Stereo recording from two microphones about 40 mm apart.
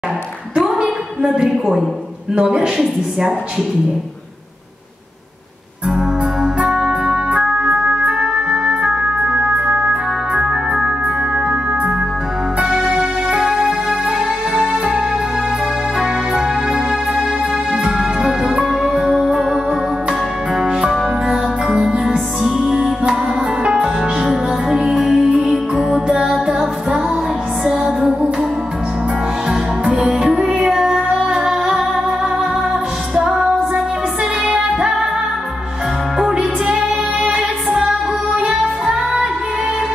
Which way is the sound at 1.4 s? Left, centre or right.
Centre.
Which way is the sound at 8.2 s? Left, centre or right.
Centre.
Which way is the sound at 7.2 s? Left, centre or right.
Right.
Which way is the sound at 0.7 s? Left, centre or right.
Right.